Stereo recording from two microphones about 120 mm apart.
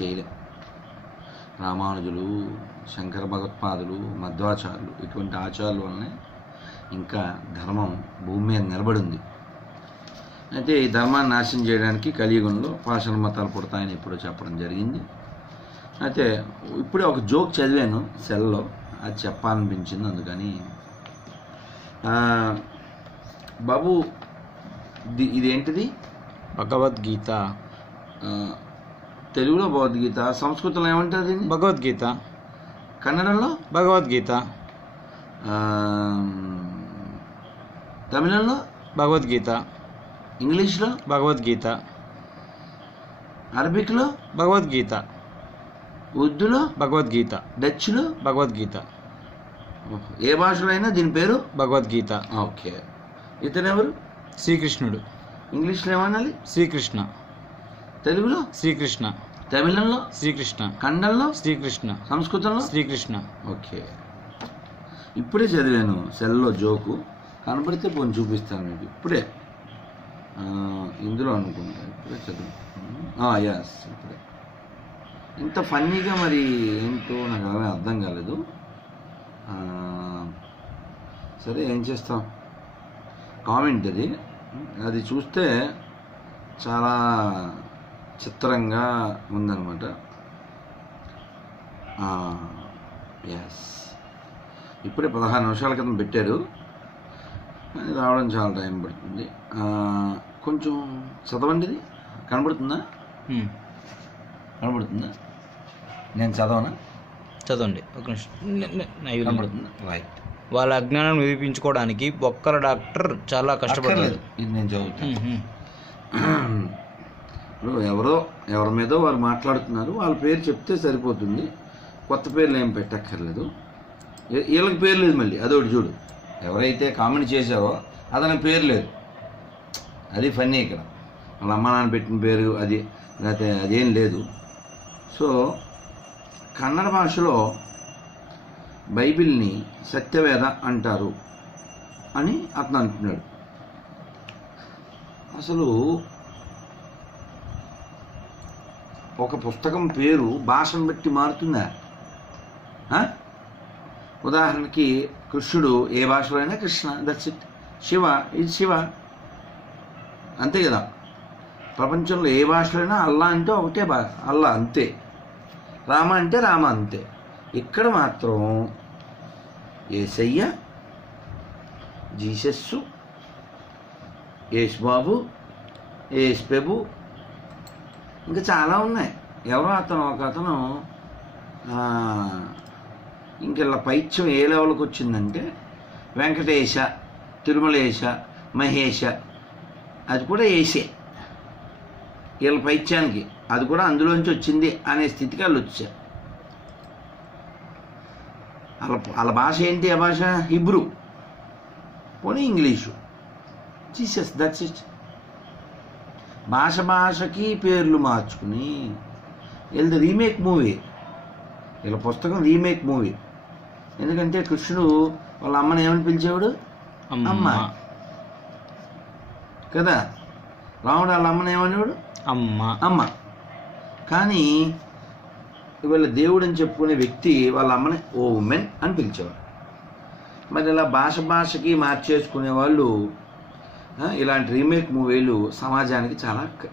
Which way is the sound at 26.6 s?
5° right (ahead or behind).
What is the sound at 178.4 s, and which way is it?
Speech, 20° left (ahead or behind).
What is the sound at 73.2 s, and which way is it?
A man's voice, 45° left (ahead or behind).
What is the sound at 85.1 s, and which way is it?
A man's voice, 45° left (ahead or behind).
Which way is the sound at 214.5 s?
30° left (ahead or behind).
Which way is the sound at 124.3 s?
20° left (ahead or behind).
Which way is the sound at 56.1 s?
10° right (ahead or behind).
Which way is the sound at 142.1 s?
25° left (ahead or behind).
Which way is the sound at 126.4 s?
45° left (ahead or behind).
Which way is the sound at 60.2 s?
10° right (ahead or behind).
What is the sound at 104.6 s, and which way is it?
A man's voice, 90° left.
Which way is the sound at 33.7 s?
10° right (ahead or behind).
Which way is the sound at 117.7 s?
35° left (ahead or behind).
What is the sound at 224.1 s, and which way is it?
Speech, 25° left (ahead or behind).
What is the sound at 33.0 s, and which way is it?
Speech, 5° left (ahead or behind).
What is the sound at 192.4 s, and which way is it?
A man's voice, 15° left (ahead or behind).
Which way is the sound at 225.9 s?
35° left (ahead or behind).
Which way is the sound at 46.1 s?
Centre (ahead or behind).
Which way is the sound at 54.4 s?
5° right (ahead or behind).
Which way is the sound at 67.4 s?
35° left (ahead or behind).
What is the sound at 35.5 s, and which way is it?
Mantra, 10° left (ahead or behind).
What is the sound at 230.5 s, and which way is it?
Speech, 15° left (ahead or behind).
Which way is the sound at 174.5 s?
15° left (ahead or behind).